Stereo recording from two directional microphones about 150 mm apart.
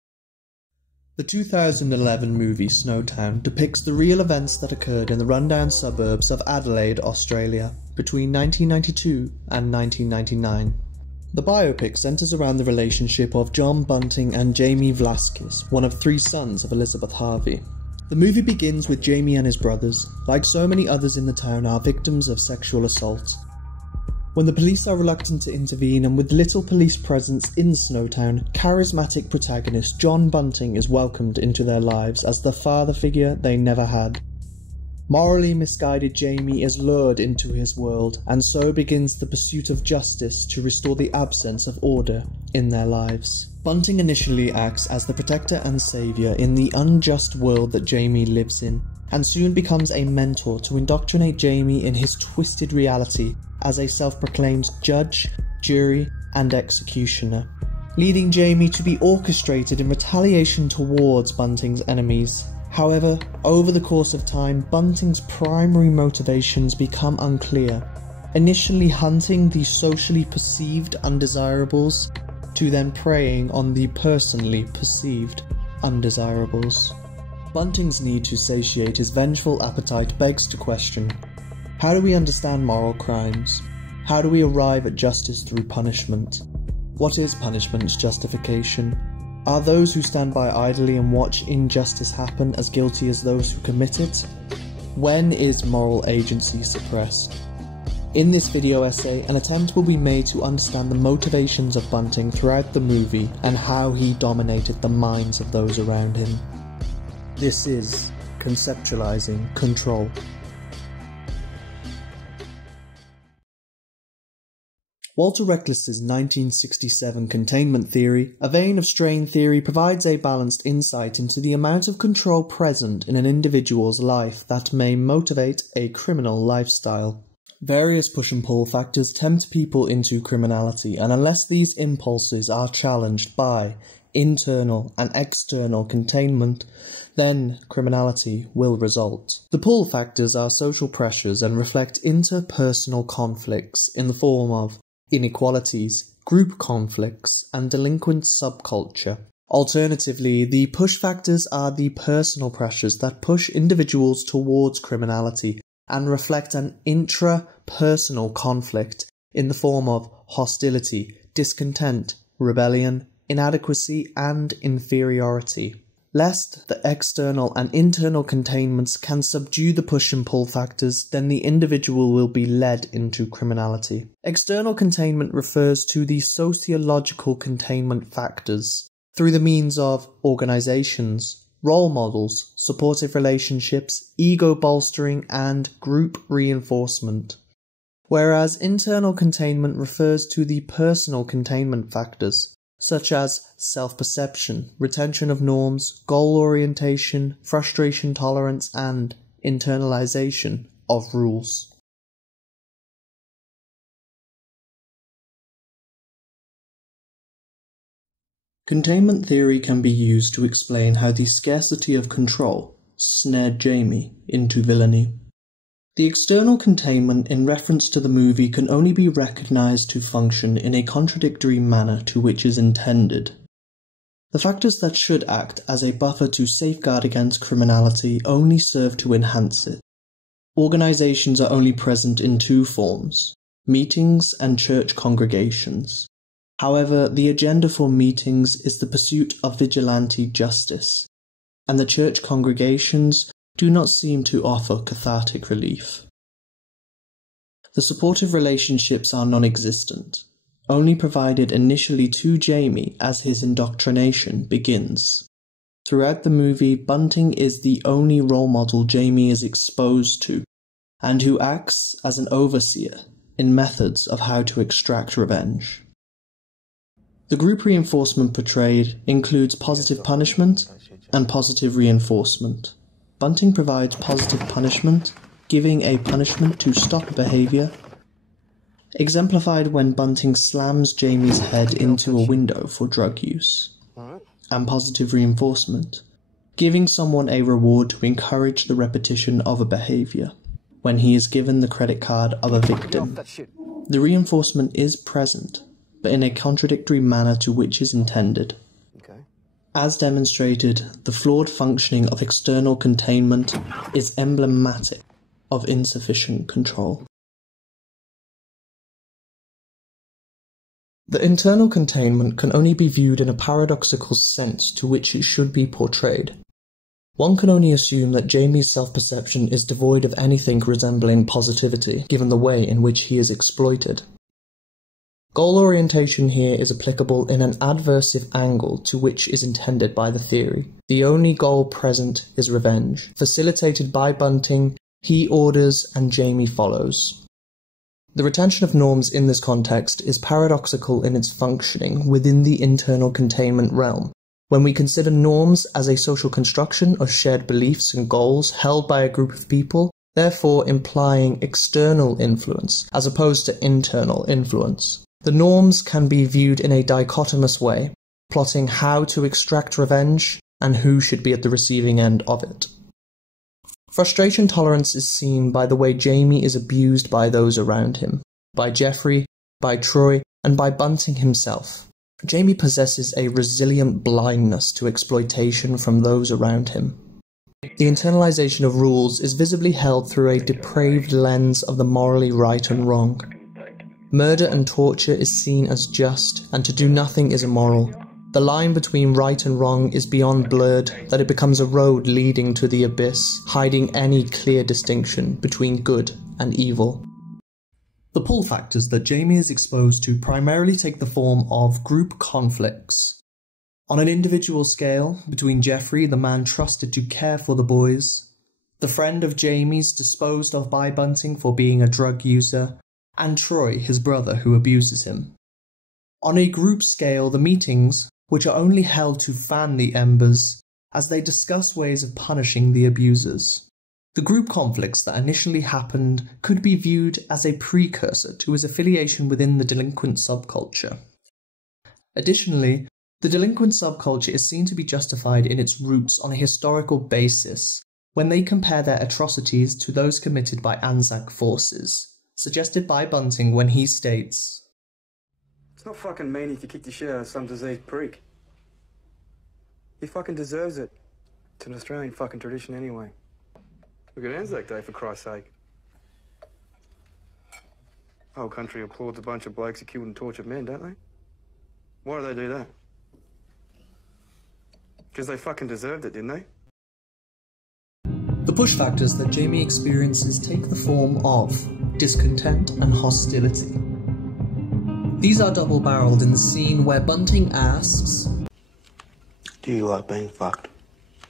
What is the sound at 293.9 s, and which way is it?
A man's voice, 40° left (ahead or behind).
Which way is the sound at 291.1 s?
45° left (ahead or behind).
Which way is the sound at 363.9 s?
20° left (ahead or behind).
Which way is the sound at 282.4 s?
45° left (ahead or behind).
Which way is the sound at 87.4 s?
40° left (ahead or behind).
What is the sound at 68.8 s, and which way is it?
Speech, 55° left (ahead or behind).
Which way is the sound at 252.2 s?
45° left (ahead or behind).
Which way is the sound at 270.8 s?
Centre (ahead or behind).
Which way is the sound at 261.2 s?
40° left (ahead or behind).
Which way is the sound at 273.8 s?
10° left (ahead or behind).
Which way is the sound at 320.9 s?
40° left (ahead or behind).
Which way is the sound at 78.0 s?
40° left (ahead or behind).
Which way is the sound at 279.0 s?
50° left (ahead or behind).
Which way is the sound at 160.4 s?
25° left (ahead or behind).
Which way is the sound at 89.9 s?
45° left (ahead or behind).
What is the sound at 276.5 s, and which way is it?
Speech, 15° left (ahead or behind).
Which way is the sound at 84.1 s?
40° left (ahead or behind).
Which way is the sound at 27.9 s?
65° left (ahead or behind).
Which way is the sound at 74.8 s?
10° right (ahead or behind).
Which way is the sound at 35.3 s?
55° left (ahead or behind).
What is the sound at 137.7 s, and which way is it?
Speech, 40° left (ahead or behind).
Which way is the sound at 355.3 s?
15° left (ahead or behind).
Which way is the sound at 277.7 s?
Centre (ahead or behind).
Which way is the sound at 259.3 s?
45° left (ahead or behind).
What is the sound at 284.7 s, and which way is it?
Speech, 45° left (ahead or behind).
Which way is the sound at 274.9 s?
50° left (ahead or behind).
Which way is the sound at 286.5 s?
40° left (ahead or behind).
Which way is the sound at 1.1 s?
55° left (ahead or behind).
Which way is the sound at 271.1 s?
35° left (ahead or behind).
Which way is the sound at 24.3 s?
60° left (ahead or behind).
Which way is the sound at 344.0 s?
20° left (ahead or behind).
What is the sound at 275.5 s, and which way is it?
A man's voice, 40° left (ahead or behind).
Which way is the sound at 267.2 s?
40° left (ahead or behind).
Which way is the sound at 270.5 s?
15° left (ahead or behind).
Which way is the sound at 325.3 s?
30° left (ahead or behind).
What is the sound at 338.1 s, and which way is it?
Speech, 25° left (ahead or behind).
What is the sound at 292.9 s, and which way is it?
Speech, 15° left (ahead or behind).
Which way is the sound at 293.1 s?
Centre (ahead or behind).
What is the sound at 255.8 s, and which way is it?
Speech, 40° left (ahead or behind).